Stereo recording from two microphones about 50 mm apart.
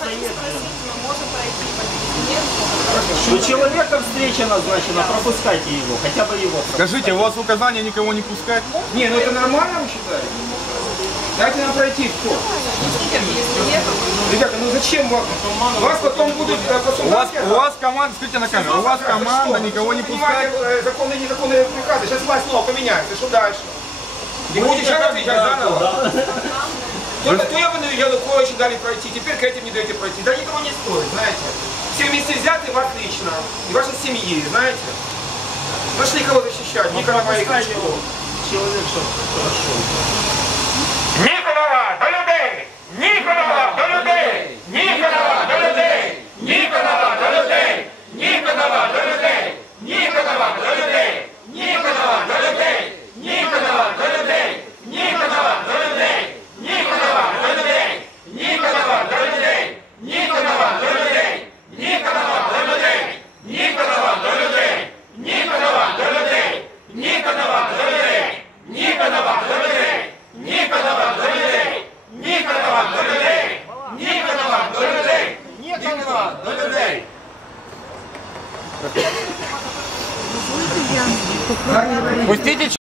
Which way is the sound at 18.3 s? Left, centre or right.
Left.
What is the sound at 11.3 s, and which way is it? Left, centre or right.
Speech, centre.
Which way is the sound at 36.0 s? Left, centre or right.
Centre.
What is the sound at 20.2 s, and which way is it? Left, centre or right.
Speech, centre.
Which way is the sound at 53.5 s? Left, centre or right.
Centre.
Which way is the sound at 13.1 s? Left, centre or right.
Centre.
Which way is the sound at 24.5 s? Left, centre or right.
Centre.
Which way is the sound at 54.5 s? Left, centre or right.
Centre.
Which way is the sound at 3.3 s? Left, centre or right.
Centre.